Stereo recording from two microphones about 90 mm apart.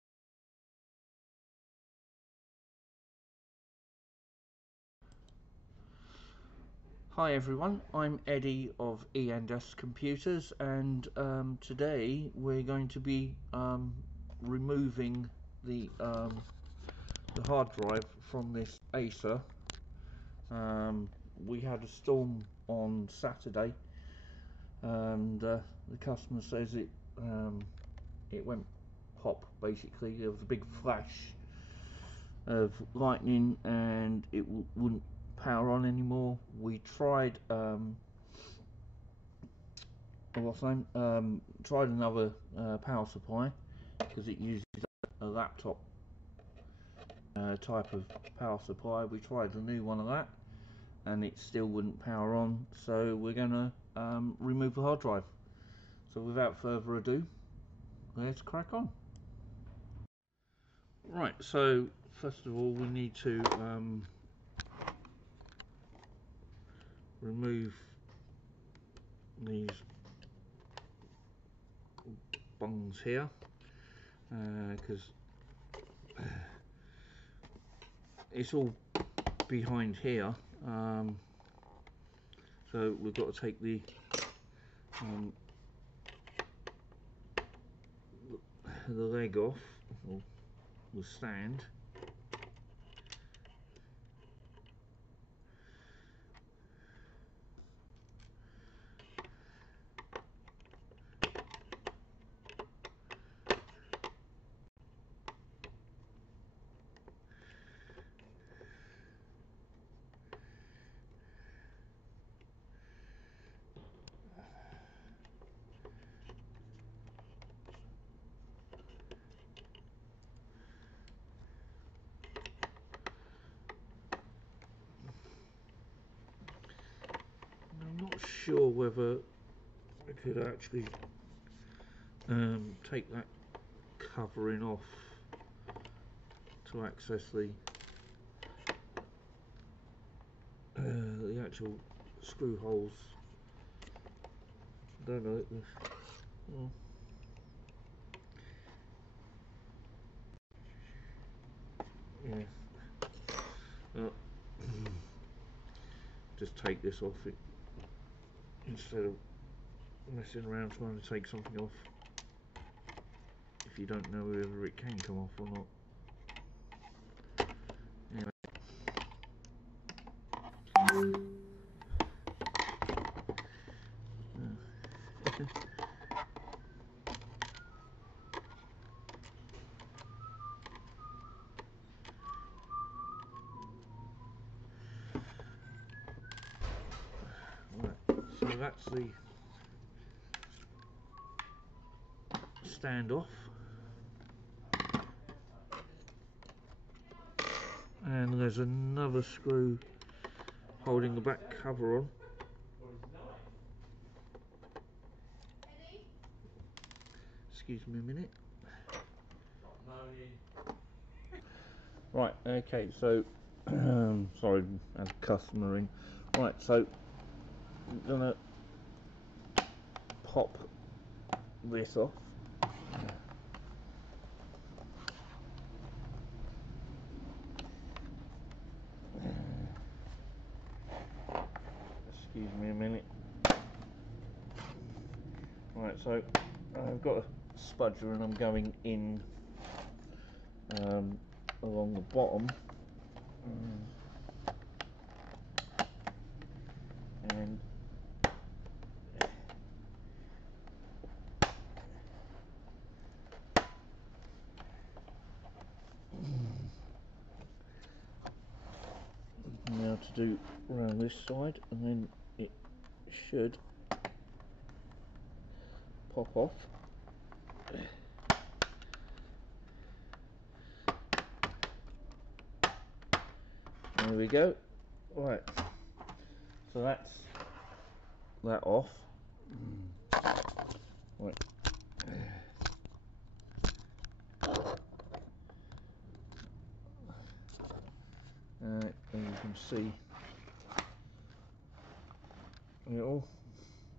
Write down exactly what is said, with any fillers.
Hi everyone, I'm Eddie of E and S Computers, and um, today we're going to be um, removing the um, the hard drive from this Acer. Um, we had a storm on Saturday, and uh, the customer says it um, it went pop. Basically, there was a big flash of lightning, and it w wouldn't power on anymore. We tried um what's name um tried another uh, power supply, because it uses a, a laptop uh, type of power supply. We tried a new one of that and it still wouldn't power on, so we're gonna um, remove the hard drive. So without further ado, let's crack on. Right, so first of all we need to um, remove these bungs here, because uh, it's all behind here, um, so we've got to take the um, the leg off, or the stand. Sure whether I could actually um, take that covering off to access the uh, the actual screw holes. I don't know. Oh. Yeah. Uh, just take this off it. Instead of messing around trying to take something off if you don't know whether it can come off or not. Anyway. So that's the standoff, and there's another screw holding the back cover on. Excuse me a minute. Right, okay, so um, sorry, as a customer in. Right, so I'm gonna pop this off. Excuse me a minute. Right, so I've got a spudger and I'm going in um, along the bottom. And now to do around this side, and then it should pop off. There we go. Right, so that's that off. Right. Uh, and you can see it all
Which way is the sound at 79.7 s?
Centre (ahead or behind).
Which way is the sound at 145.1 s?
15° right (ahead or behind).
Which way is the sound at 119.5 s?
Centre (ahead or behind).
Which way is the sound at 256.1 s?
5° right (ahead or behind).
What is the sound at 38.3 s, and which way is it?
Snort, 35° left (ahead or behind).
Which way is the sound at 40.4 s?
30° left (ahead or behind).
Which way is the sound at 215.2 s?
40° left (ahead or behind).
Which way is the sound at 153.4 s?
Centre (ahead or behind).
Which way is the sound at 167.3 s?
Centre (ahead or behind).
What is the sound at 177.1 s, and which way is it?
Camera, centre (ahead or behind).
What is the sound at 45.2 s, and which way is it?
Speech, 50° left (ahead or behind).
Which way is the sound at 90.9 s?
Centre (ahead or behind).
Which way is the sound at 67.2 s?
5° left (ahead or behind).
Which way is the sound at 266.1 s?
55° left (ahead or behind).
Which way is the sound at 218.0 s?
35° left (ahead or behind).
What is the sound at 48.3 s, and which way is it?
Speech, 50° left (ahead or behind).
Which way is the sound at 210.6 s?
45° right (ahead or behind).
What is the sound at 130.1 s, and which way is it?
Speech, 15° left (ahead or behind).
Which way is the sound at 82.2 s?
Centre (ahead or behind).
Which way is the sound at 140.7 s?
5° left (ahead or behind).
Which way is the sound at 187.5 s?
20° left (ahead or behind).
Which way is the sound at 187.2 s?
5° right (ahead or behind).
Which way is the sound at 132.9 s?
10° left (ahead or behind).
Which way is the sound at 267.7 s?
60° left (ahead or behind).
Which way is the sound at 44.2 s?
50° left (ahead or behind).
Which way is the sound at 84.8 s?
25° right (ahead or behind).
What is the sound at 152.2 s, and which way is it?
Speech, 5° right (ahead or behind).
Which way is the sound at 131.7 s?
5° left (ahead or behind).